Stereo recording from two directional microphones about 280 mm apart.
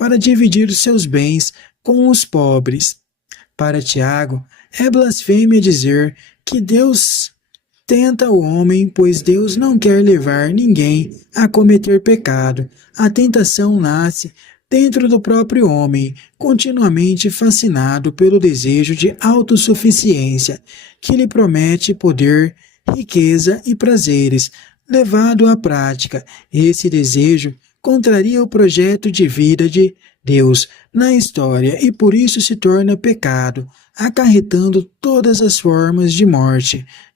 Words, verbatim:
para dividir seus bens com os pobres. Para Tiago, é blasfêmia dizer que Deus tenta o homem, pois Deus não quer levar ninguém a cometer pecado. A tentação nasce dentro do próprio homem, continuamente fascinado pelo desejo de autossuficiência, que lhe promete poder, riqueza e prazeres. Levado à prática, esse desejo contraria o projeto de vida de Deus na história e por isso se torna pecado, acarretando todas as formas de morte.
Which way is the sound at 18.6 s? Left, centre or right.
Left.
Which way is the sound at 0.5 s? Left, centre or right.
Left.